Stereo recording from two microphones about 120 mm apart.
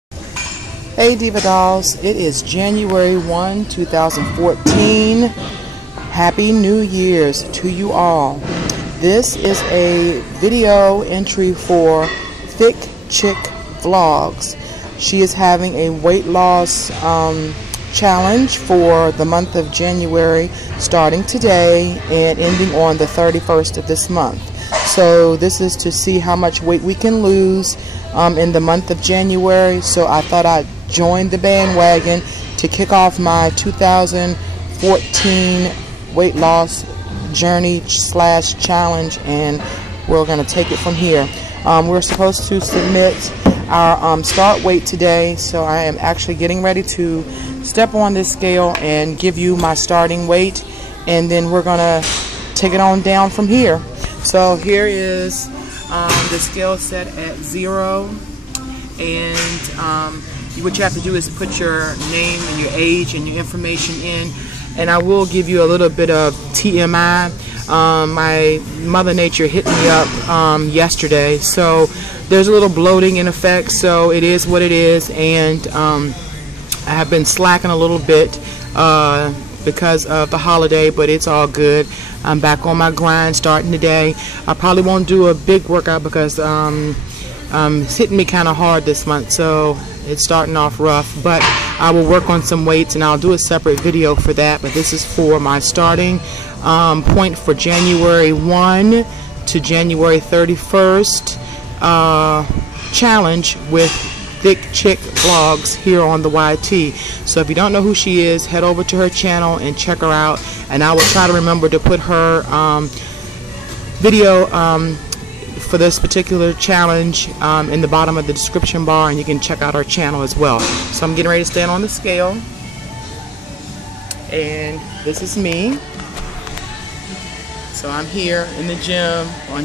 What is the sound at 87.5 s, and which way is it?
Speech, 40° right (ahead or behind).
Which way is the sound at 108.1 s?
35° right (ahead or behind).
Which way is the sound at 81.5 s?
25° right (ahead or behind).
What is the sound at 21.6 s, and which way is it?
Speech, 30° right (ahead or behind).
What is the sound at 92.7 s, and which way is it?
Speech, 30° right (ahead or behind).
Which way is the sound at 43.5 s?
25° right (ahead or behind).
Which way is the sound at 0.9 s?
25° right (ahead or behind).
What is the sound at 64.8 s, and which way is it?
A man's voice, 20° right (ahead or behind).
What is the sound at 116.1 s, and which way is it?
A man's voice, 30° right (ahead or behind).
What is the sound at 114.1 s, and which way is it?
A man's voice, 30° right (ahead or behind).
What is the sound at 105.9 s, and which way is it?
Speech, 45° right (ahead or behind).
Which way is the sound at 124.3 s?
20° right (ahead or behind).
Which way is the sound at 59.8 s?
20° right (ahead or behind).